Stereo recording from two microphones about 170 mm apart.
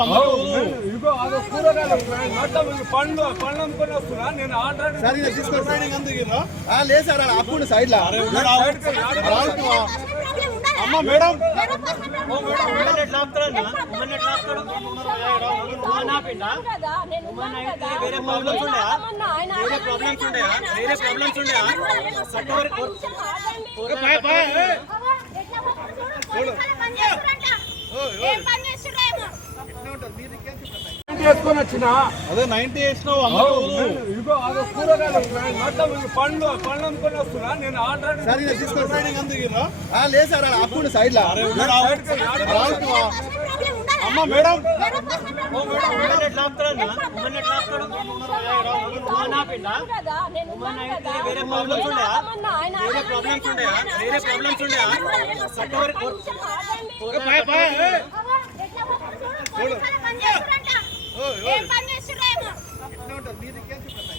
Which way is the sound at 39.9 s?
80° left.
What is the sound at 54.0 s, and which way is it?
Speech, 80° right.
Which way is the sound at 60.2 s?
90° right.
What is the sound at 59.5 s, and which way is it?
Speech, 90° right.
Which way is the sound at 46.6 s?
15° right (ahead or behind).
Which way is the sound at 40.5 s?
90° left.